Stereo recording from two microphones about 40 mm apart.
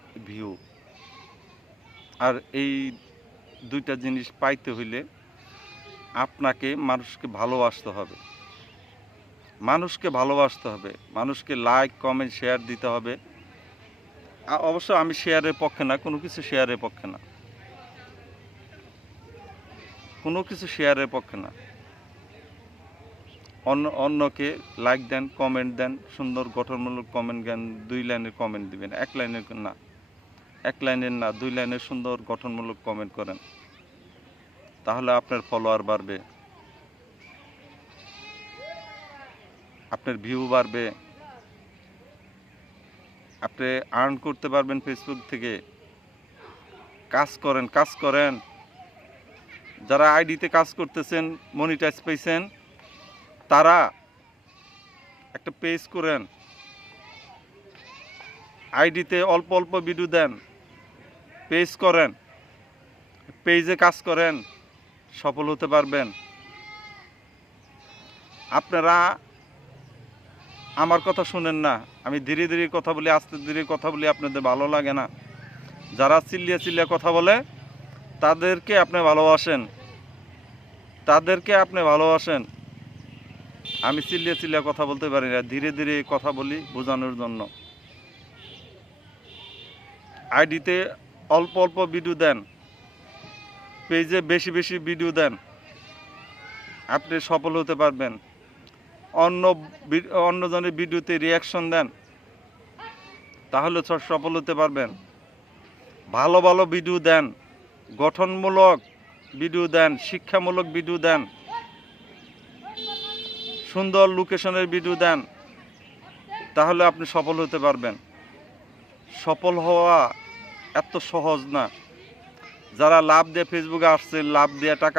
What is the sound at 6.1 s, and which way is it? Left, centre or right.
Speech, left.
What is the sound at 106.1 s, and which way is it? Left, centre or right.
A man's voice, left.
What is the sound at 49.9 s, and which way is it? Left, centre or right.
A man's voice, centre.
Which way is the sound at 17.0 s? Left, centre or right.
Centre.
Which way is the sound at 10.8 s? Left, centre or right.
Centre.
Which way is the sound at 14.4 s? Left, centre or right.
Centre.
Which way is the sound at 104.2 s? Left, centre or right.
Left.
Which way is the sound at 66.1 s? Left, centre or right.
Right.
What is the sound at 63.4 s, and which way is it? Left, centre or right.
Speech, centre.